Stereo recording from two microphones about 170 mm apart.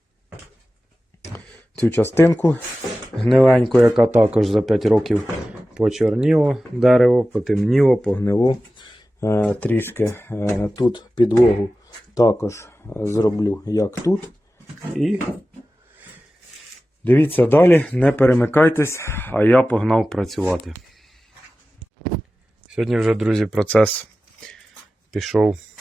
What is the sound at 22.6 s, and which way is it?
Speech, centre (ahead or behind).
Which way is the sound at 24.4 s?
Centre (ahead or behind).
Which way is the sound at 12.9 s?
15° left (ahead or behind).